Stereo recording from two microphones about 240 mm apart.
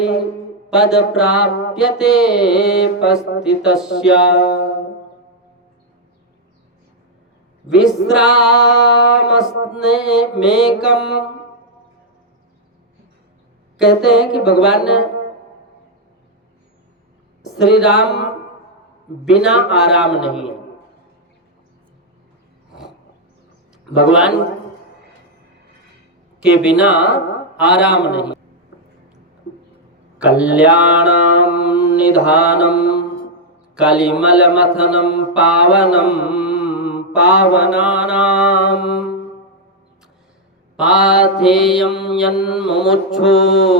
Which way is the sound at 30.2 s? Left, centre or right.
Centre.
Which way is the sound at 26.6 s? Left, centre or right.
Centre.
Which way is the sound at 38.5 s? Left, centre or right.
Left.